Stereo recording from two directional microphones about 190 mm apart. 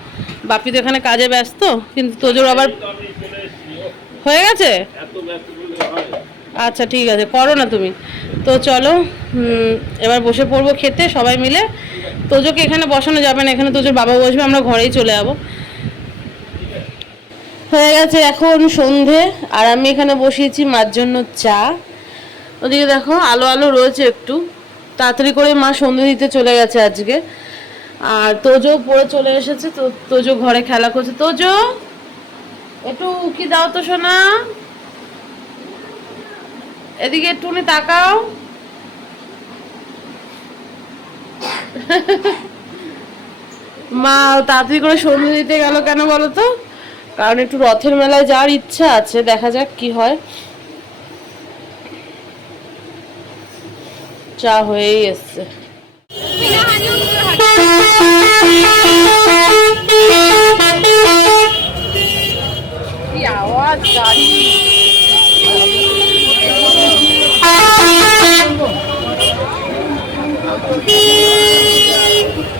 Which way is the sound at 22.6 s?
Centre (ahead or behind).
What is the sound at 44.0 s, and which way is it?
Speech, 20° right (ahead or behind).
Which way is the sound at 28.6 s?
40° right (ahead or behind).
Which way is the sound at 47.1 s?
10° right (ahead or behind).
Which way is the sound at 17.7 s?
10° left (ahead or behind).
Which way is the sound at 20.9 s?
15° left (ahead or behind).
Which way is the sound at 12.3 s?
5° right (ahead or behind).